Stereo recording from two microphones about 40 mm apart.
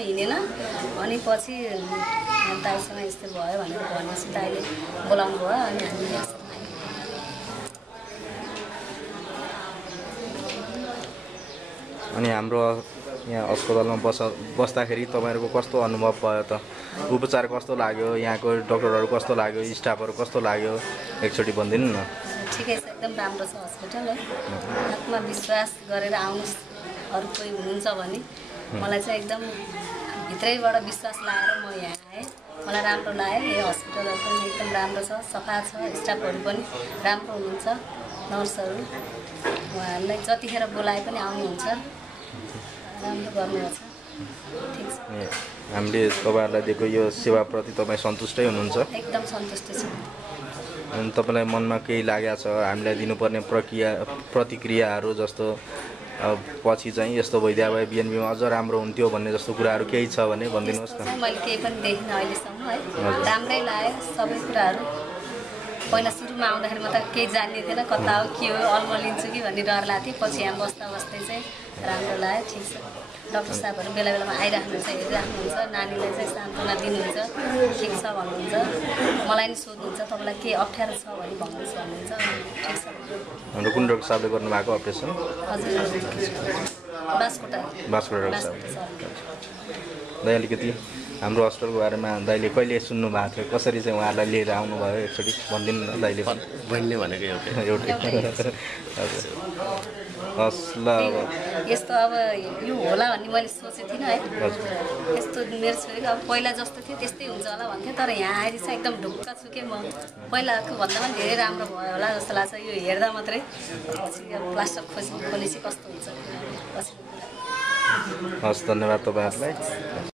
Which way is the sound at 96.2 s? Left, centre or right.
Right.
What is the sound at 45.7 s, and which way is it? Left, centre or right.
Speech, centre.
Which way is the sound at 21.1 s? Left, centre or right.
Centre.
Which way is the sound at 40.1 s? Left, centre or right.
Centre.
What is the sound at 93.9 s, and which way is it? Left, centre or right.
Speech, centre.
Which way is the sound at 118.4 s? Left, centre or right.
Centre.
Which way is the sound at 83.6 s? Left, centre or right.
Centre.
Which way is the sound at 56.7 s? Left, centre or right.
Right.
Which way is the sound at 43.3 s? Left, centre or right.
Centre.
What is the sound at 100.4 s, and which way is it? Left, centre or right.
Speech, centre.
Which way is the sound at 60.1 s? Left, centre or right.
Centre.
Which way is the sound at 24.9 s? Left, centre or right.
Centre.